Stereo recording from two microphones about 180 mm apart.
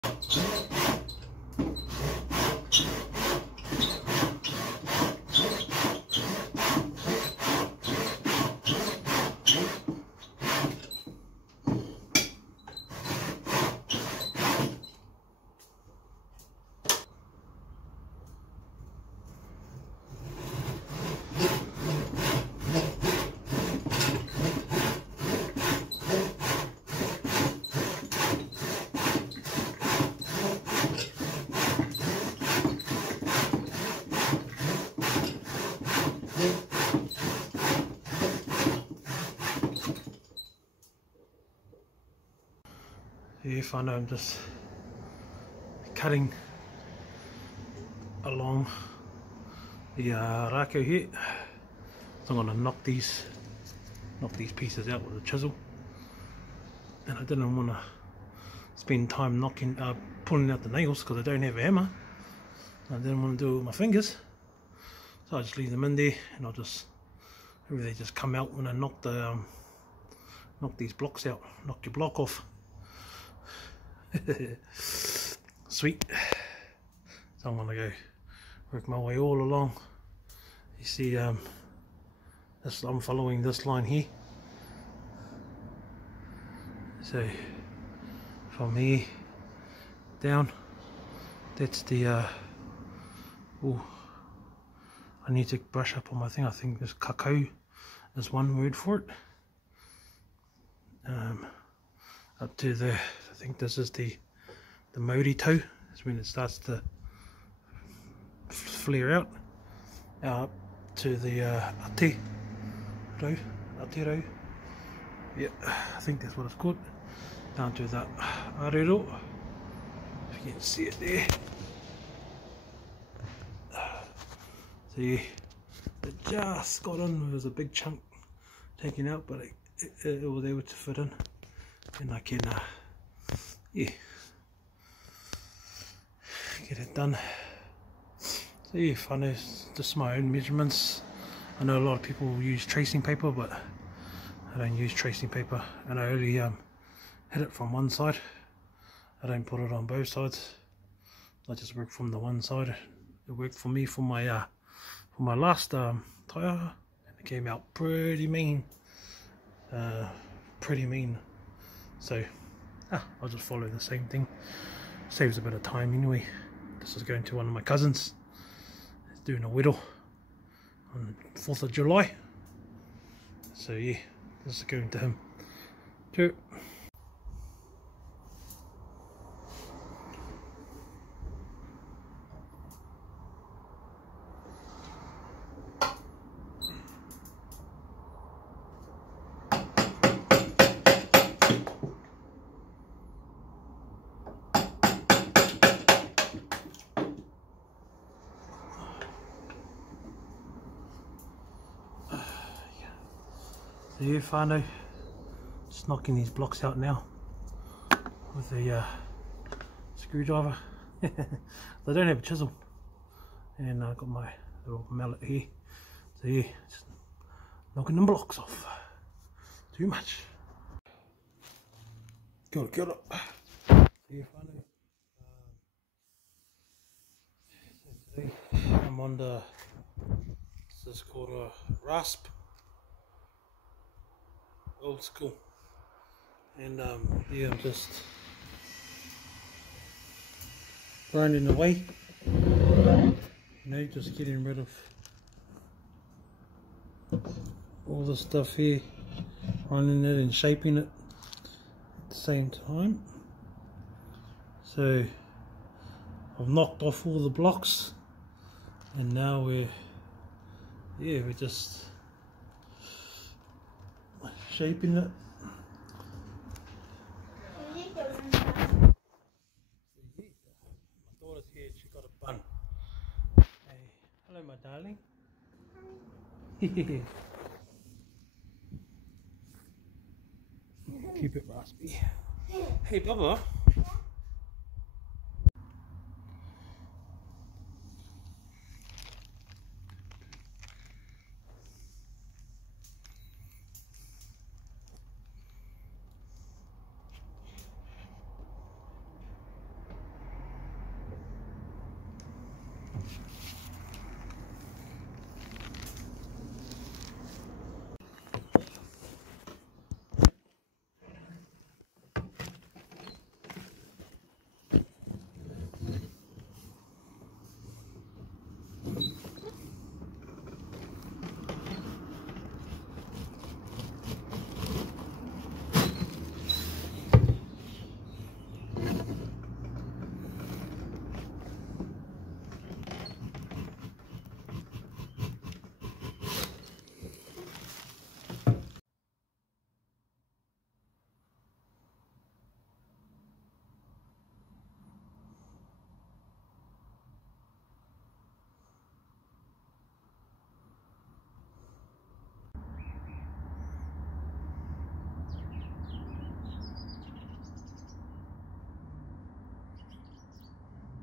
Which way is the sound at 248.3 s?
35° right (ahead or behind).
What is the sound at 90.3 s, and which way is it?
Speech, centre (ahead or behind).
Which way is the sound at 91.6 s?
Centre (ahead or behind).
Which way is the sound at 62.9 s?
5° right (ahead or behind).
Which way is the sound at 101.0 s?
Centre (ahead or behind).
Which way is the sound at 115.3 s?
10° right (ahead or behind).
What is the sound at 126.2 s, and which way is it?
Speech, 15° left (ahead or behind).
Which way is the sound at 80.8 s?
Centre (ahead or behind).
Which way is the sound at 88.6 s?
5° left (ahead or behind).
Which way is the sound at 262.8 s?
30° right (ahead or behind).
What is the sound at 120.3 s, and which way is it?
Speech, centre (ahead or behind).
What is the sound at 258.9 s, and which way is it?
Speech, 35° right (ahead or behind).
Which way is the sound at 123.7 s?
10° left (ahead or behind).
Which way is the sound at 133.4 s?
5° left (ahead or behind).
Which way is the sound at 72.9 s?
Centre (ahead or behind).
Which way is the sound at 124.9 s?
5° left (ahead or behind).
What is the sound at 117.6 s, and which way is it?
Speech, 5° left (ahead or behind).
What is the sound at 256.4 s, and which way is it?
Speech, 35° right (ahead or behind).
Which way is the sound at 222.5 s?
15° right (ahead or behind).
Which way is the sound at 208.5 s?
10° left (ahead or behind).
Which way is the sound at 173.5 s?
Centre (ahead or behind).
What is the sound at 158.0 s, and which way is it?
Speech, centre (ahead or behind).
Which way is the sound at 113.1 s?
Centre (ahead or behind).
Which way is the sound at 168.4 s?
Centre (ahead or behind).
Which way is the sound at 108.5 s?
Centre (ahead or behind).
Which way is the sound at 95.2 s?
Centre (ahead or behind).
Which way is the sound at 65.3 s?
Centre (ahead or behind).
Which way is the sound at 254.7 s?
30° right (ahead or behind).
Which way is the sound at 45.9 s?
5° left (ahead or behind).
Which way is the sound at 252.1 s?
25° right (ahead or behind).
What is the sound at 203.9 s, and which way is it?
Speech, 10° left (ahead or behind).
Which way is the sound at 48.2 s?
10° left (ahead or behind).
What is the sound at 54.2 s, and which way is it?
Speech, 10° left (ahead or behind).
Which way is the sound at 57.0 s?
10° left (ahead or behind).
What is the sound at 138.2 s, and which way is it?
Speech, centre (ahead or behind).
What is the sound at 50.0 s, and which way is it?
Speech, 10° left (ahead or behind).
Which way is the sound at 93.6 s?
Centre (ahead or behind).